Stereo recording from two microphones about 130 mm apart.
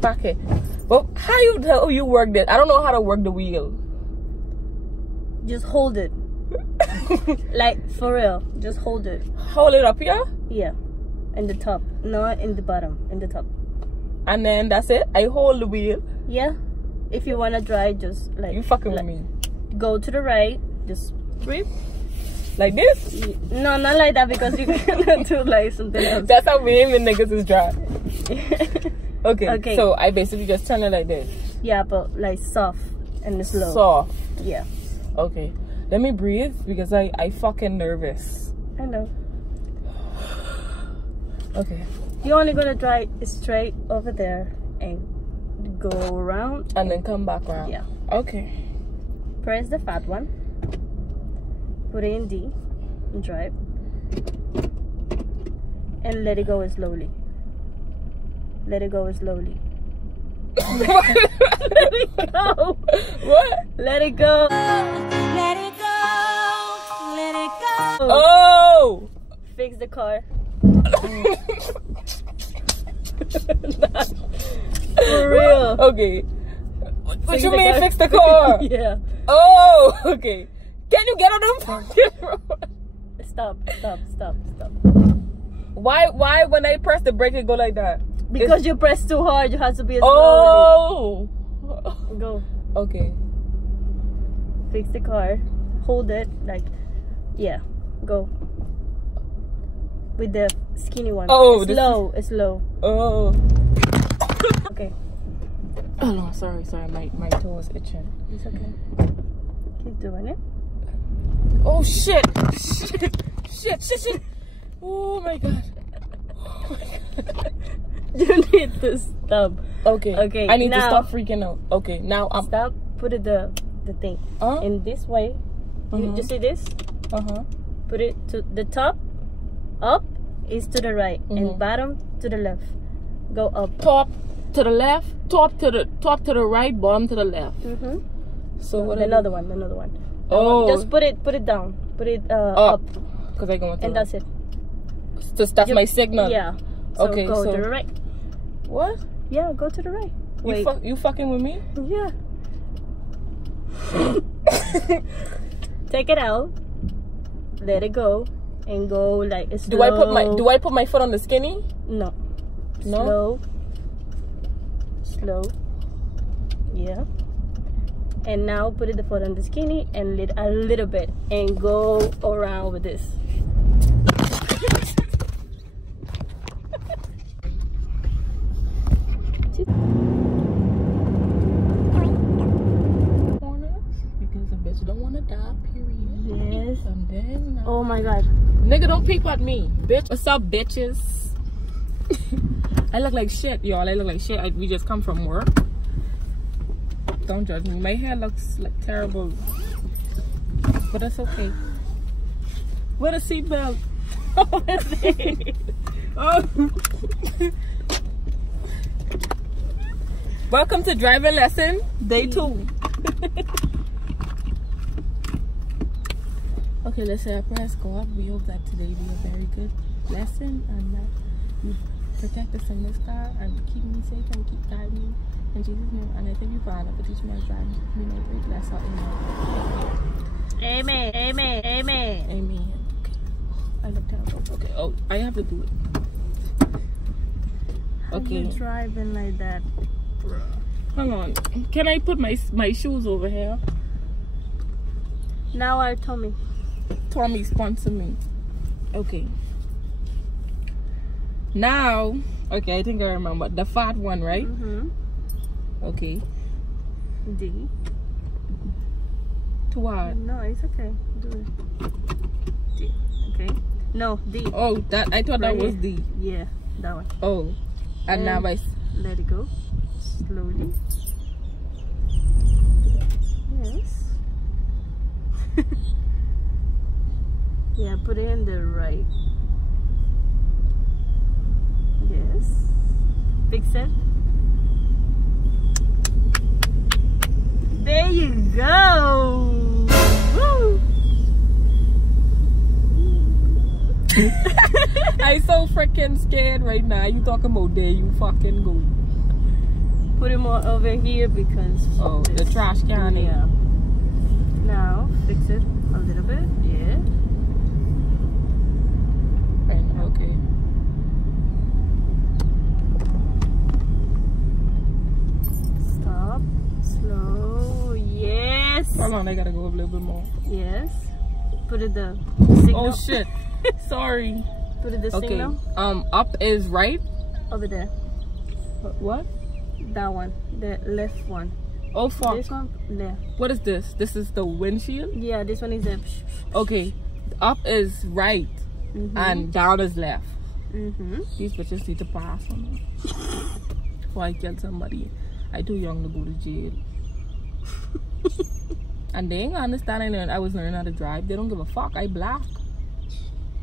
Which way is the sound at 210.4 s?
20° right (ahead or behind).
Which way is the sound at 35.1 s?
25° right (ahead or behind).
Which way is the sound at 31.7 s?
10° left (ahead or behind).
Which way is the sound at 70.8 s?
25° right (ahead or behind).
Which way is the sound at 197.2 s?
30° right (ahead or behind).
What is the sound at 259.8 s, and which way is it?
Speech, 15° left (ahead or behind).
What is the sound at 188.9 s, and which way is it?
Speech, 10° left (ahead or behind).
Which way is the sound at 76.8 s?
30° right (ahead or behind).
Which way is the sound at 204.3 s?
15° left (ahead or behind).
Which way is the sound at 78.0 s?
30° right (ahead or behind).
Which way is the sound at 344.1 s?
25° right (ahead or behind).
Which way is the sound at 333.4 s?
30° right (ahead or behind).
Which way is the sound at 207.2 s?
30° right (ahead or behind).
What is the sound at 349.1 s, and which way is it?
A woman's voice, 30° right (ahead or behind).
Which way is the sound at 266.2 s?
15° left (ahead or behind).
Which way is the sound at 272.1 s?
65° left (ahead or behind).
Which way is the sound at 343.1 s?
15° left (ahead or behind).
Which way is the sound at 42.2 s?
15° left (ahead or behind).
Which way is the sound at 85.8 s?
25° right (ahead or behind).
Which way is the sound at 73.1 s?
5° left (ahead or behind).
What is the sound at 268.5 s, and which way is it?
Speech, 35° left (ahead or behind).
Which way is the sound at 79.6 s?
30° right (ahead or behind).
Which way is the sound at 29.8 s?
30° right (ahead or behind).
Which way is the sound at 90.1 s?
25° right (ahead or behind).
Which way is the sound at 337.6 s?
35° right (ahead or behind).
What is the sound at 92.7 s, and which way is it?
Speech, 30° right (ahead or behind).